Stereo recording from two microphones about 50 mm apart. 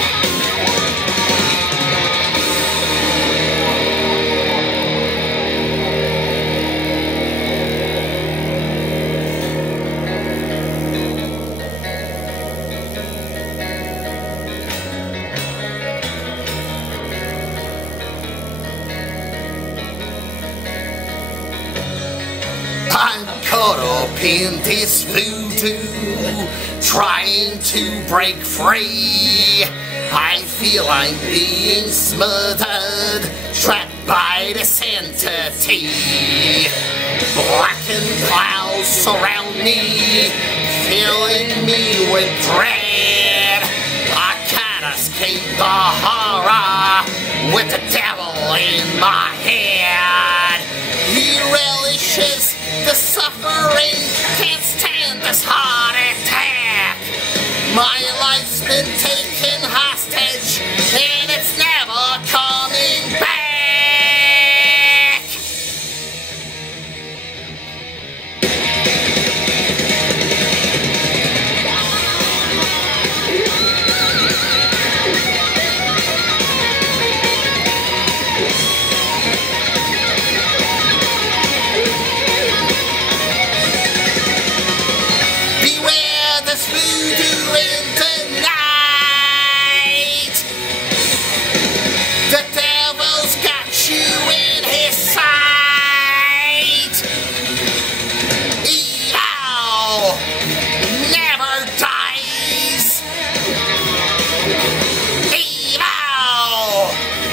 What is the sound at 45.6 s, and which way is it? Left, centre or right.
Music, centre.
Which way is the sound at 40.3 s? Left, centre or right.
Left.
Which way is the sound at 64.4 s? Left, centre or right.
Centre.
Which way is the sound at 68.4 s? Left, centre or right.
Left.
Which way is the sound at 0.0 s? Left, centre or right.
Left.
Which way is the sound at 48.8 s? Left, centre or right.
Left.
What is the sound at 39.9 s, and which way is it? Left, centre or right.
Speech, left.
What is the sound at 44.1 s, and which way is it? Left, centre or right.
Music, centre.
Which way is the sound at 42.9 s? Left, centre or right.
Centre.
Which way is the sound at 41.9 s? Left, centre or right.
Centre.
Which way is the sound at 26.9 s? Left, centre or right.
Centre.